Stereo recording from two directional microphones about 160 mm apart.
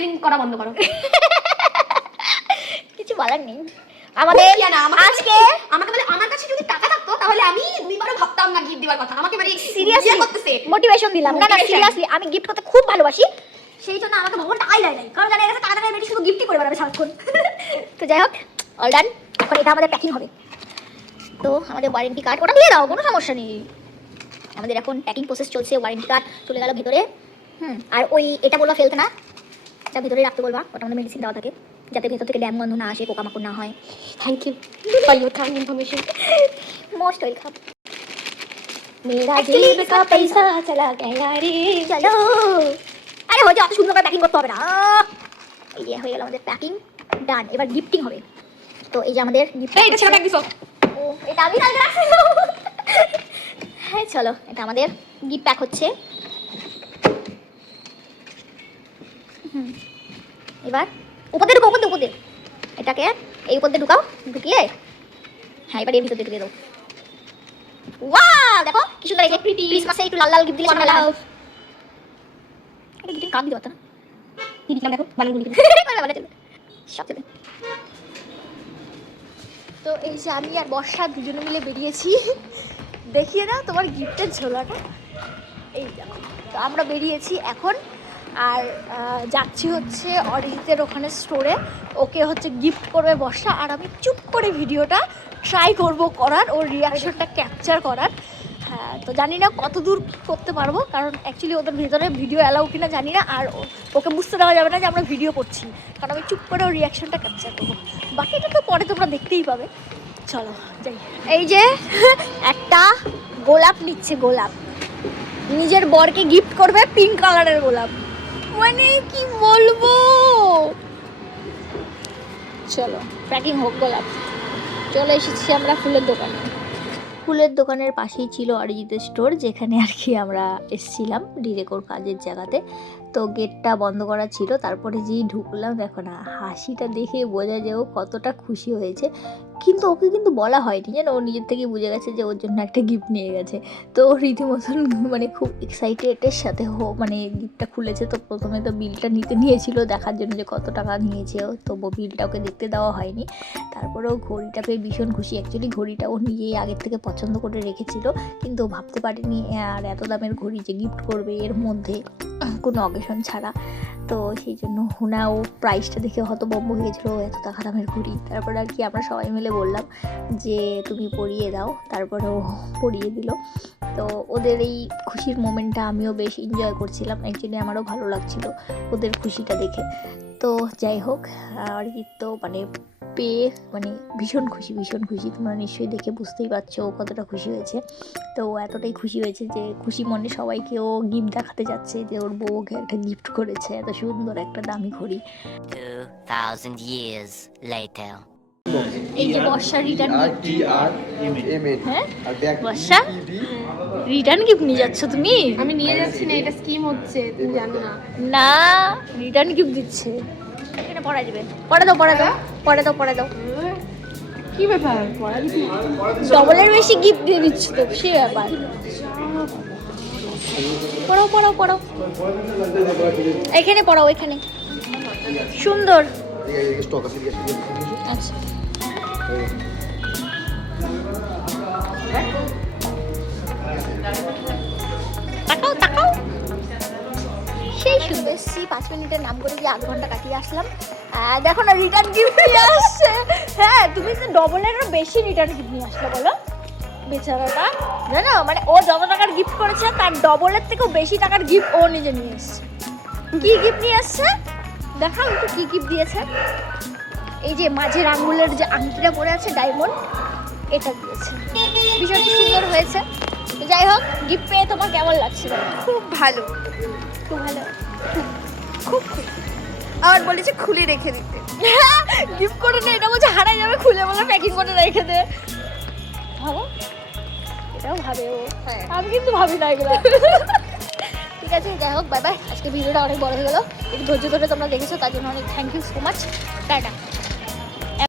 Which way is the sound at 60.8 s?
Centre (ahead or behind).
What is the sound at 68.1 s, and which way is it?
Speech, 5° left (ahead or behind).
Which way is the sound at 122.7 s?
20° right (ahead or behind).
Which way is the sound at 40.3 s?
30° right (ahead or behind).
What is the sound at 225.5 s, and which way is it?
A child's voice, 15° right (ahead or behind).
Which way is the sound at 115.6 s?
25° right (ahead or behind).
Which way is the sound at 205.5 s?
20° right (ahead or behind).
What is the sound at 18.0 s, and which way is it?
Speech, 5° left (ahead or behind).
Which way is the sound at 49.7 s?
40° right (ahead or behind).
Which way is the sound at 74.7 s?
30° right (ahead or behind).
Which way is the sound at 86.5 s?
20° right (ahead or behind).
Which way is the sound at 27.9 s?
15° left (ahead or behind).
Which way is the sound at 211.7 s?
20° right (ahead or behind).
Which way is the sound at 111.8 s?
15° right (ahead or behind).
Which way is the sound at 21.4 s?
Centre (ahead or behind).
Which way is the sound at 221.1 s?
35° right (ahead or behind).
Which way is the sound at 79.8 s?
20° right (ahead or behind).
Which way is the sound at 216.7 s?
40° right (ahead or behind).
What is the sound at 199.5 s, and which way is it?
A woman's voice, 40° left (ahead or behind).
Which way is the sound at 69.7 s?
5° left (ahead or behind).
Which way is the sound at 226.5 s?
30° right (ahead or behind).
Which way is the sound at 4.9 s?
10° right (ahead or behind).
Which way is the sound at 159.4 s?
20° left (ahead or behind).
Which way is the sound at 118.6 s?
15° right (ahead or behind).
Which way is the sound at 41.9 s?
10° left (ahead or behind).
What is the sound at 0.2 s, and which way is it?
Giggle, 15° right (ahead or behind).